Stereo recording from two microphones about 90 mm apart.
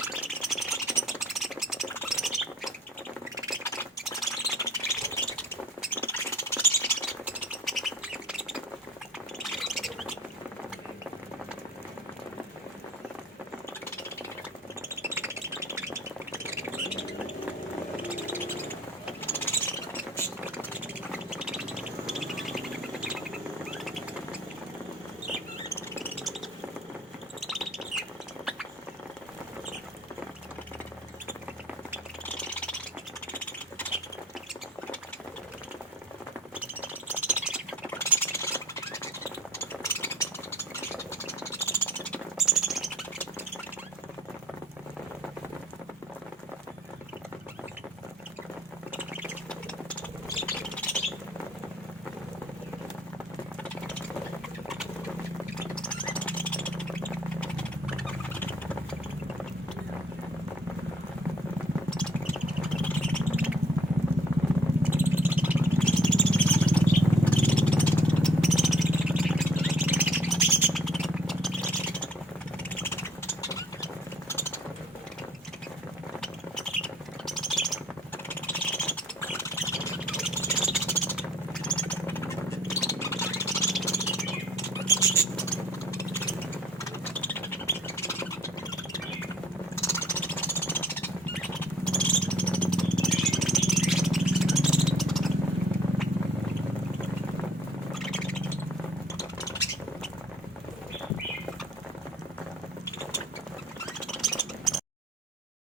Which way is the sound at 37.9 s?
25° left (ahead or behind).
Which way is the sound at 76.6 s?
5° left (ahead or behind).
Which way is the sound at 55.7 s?
10° left (ahead or behind).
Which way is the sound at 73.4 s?
40° left (ahead or behind).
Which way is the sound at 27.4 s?
Centre (ahead or behind).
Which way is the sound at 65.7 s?
10° left (ahead or behind).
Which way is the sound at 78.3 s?
20° left (ahead or behind).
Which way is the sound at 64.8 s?
25° right (ahead or behind).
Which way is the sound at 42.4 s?
5° right (ahead or behind).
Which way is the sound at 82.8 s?
30° left (ahead or behind).